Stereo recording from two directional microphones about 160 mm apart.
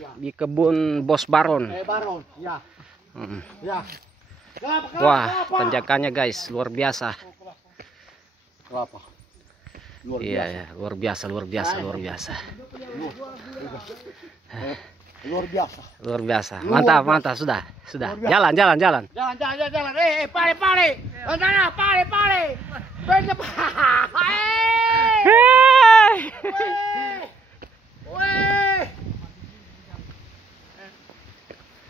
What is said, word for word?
Di kebun Bos Baron. Eh, Baron, ya. Hmm. Ya. Wah, tanjakannya guys, luar biasa. Kelapa. Luar biasa. Iya, ya, luar biasa, luar biasa, luar biasa. Luar biasa. Luar biasa. Mantap, mantap, sudah, sudah. Jalan, jalan, jalan. Jalan, jalan, jalan. Eh, pare, pare. Sana, pare, pare. Bener. Hei. Weh.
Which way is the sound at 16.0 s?
Centre (ahead or behind).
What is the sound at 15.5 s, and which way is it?
Speech, 20° left (ahead or behind).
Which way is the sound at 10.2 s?
5° left (ahead or behind).